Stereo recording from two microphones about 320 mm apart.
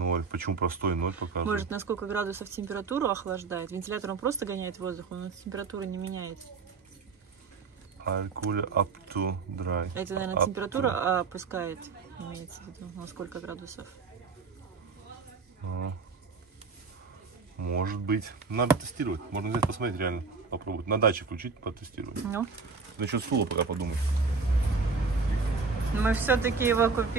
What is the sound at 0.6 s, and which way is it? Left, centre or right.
Speech, right.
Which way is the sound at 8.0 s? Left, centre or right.
Right.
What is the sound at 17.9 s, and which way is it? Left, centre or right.
A man's voice, right.